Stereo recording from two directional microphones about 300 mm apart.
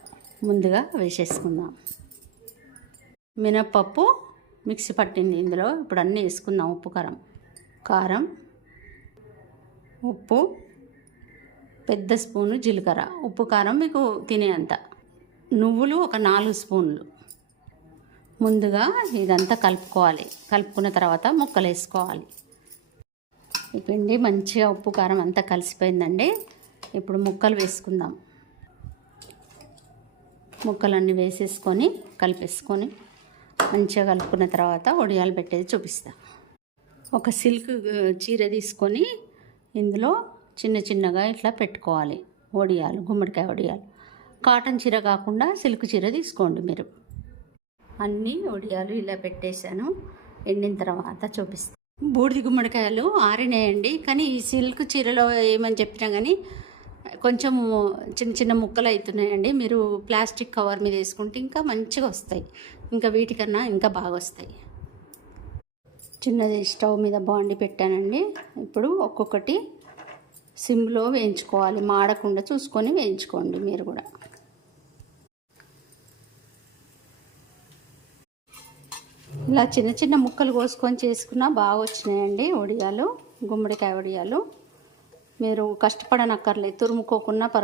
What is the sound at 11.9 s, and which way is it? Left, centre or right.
A woman's voice, centre.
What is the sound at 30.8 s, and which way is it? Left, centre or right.
A woman's voice, centre.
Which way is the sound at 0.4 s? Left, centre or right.
Right.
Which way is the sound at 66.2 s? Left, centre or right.
Centre.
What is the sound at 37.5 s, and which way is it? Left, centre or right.
A woman's voice, right.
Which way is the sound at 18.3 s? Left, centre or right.
Centre.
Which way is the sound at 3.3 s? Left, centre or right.
Centre.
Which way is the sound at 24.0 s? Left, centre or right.
Centre.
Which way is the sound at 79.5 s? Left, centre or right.
Centre.